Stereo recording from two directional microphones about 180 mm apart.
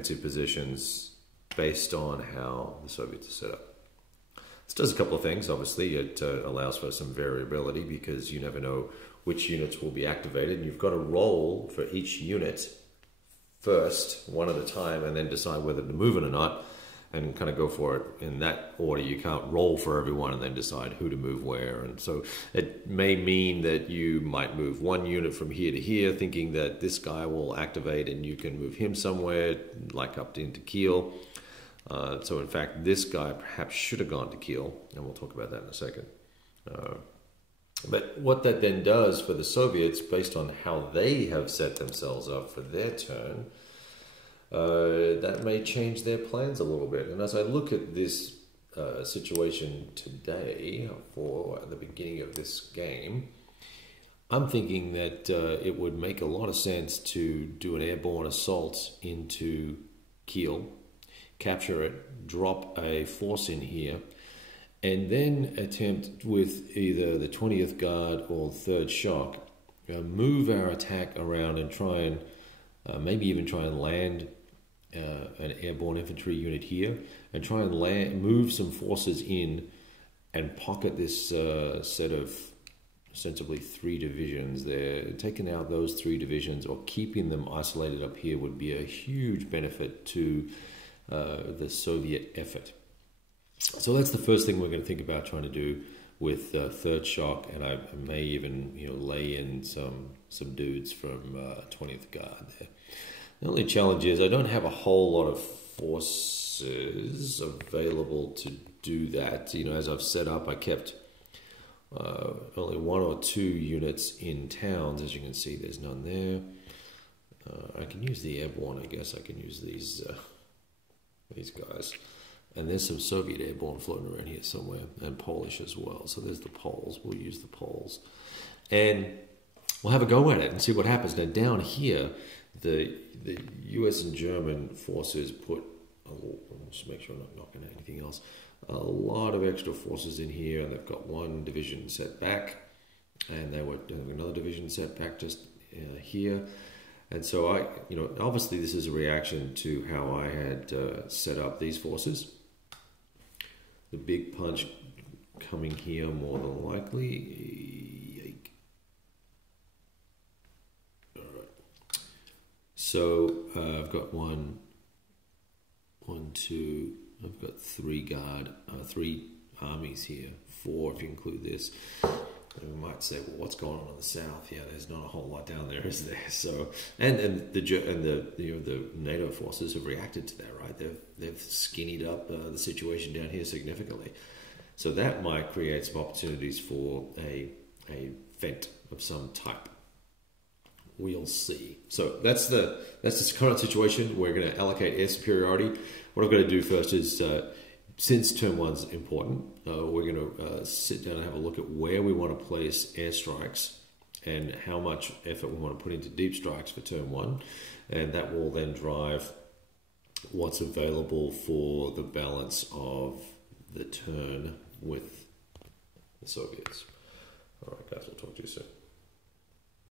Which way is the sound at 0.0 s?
15° left (ahead or behind).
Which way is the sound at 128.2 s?
30° left (ahead or behind).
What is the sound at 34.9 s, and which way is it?
Speech, 10° left (ahead or behind).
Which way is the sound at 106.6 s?
35° left (ahead or behind).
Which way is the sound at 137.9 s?
45° left (ahead or behind).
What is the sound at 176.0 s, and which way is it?
Speech, 45° left (ahead or behind).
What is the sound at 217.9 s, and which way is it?
Speech, 15° left (ahead or behind).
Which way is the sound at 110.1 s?
30° left (ahead or behind).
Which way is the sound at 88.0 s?
45° left (ahead or behind).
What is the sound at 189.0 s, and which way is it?
Speech, 40° left (ahead or behind).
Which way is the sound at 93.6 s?
45° left (ahead or behind).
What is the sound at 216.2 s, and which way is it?
Speech, 35° left (ahead or behind).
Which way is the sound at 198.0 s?
45° left (ahead or behind).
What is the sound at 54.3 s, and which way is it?
A man's voice, 35° left (ahead or behind).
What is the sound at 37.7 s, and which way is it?
Speech, 25° left (ahead or behind).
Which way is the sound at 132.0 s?
40° left (ahead or behind).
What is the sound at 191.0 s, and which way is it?
Speech, 45° left (ahead or behind).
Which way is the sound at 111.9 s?
35° left (ahead or behind).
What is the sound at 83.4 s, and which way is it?
Speech, 45° left (ahead or behind).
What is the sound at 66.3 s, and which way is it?
Speech, 45° left (ahead or behind).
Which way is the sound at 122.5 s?
35° left (ahead or behind).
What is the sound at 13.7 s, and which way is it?
Speech, 15° left (ahead or behind).